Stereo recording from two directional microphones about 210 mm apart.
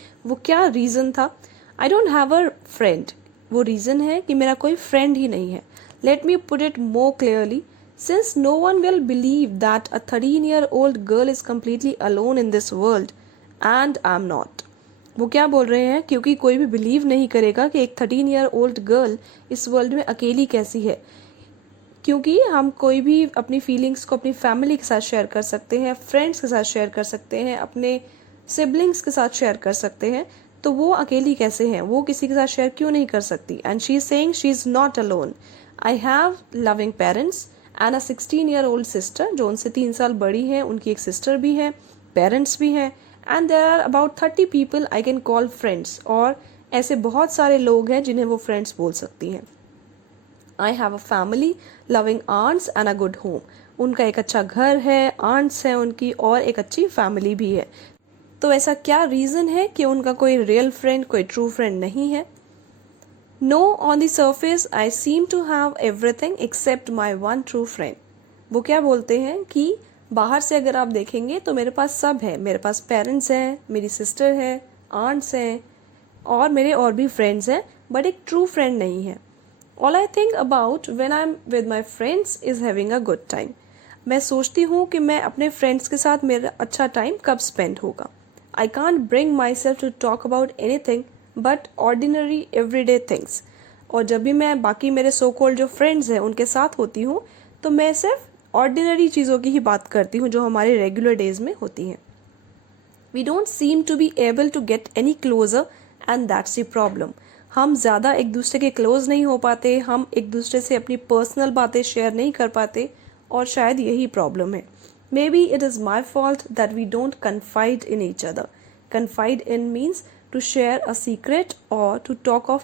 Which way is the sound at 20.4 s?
45° right (ahead or behind).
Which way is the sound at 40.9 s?
45° right (ahead or behind).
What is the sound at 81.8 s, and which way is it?
Speech, 35° right (ahead or behind).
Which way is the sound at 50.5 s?
45° right (ahead or behind).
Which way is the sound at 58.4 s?
35° right (ahead or behind).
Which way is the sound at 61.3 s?
40° right (ahead or behind).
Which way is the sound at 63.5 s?
40° right (ahead or behind).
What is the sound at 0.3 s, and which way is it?
A woman's voice, 45° right (ahead or behind).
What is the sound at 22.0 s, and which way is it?
Speech, 45° right (ahead or behind).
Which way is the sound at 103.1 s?
35° right (ahead or behind).